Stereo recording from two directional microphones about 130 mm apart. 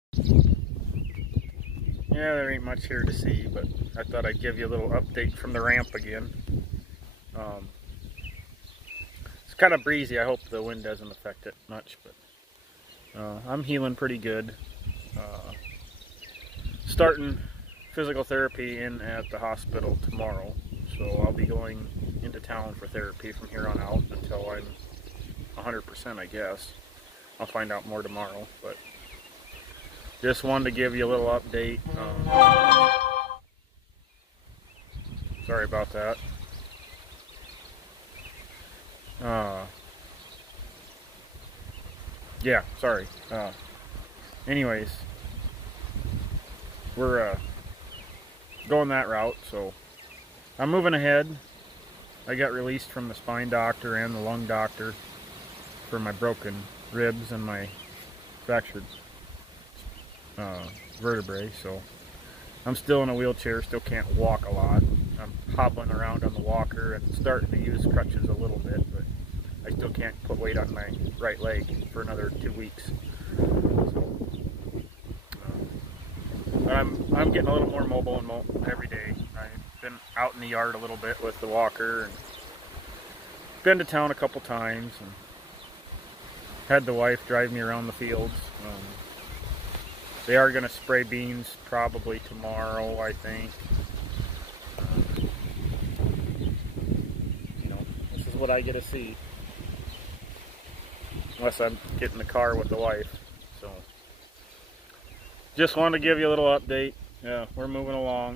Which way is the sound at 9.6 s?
10° right (ahead or behind).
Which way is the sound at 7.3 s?
15° right (ahead or behind).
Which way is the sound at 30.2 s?
Centre (ahead or behind).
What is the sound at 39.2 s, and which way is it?
Speech, 5° right (ahead or behind).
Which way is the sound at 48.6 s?
10° right (ahead or behind).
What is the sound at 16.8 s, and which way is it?
Speech, 5° right (ahead or behind).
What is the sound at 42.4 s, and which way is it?
Speech, centre (ahead or behind).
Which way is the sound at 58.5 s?
15° right (ahead or behind).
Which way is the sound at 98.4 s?
60° left (ahead or behind).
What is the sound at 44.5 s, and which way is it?
Speech, 5° right (ahead or behind).